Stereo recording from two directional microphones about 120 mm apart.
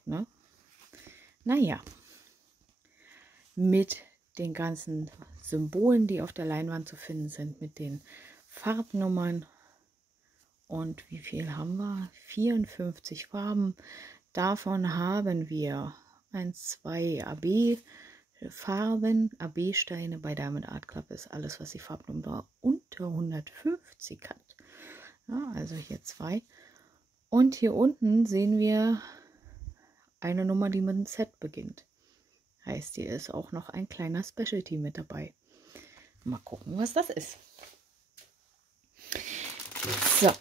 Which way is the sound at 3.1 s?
20° right (ahead or behind).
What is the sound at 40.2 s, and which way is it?
Speech, 70° right (ahead or behind).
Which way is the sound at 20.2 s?
25° right (ahead or behind).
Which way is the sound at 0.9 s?
20° right (ahead or behind).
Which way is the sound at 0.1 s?
20° right (ahead or behind).